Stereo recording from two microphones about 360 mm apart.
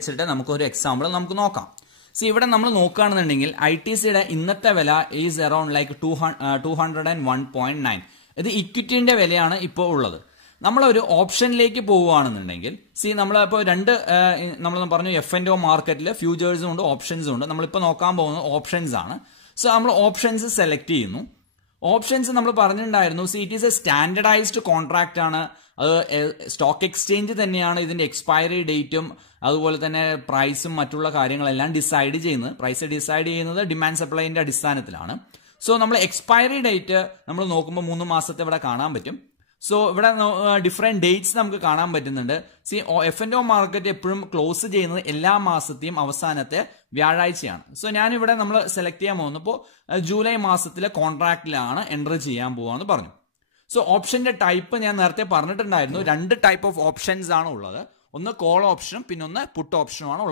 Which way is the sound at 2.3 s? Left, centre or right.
Left.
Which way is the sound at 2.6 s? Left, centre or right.
Left.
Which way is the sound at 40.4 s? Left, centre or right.
Centre.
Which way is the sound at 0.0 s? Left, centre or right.
Centre.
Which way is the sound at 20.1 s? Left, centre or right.
Centre.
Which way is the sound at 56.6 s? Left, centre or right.
Left.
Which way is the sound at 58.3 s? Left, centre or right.
Left.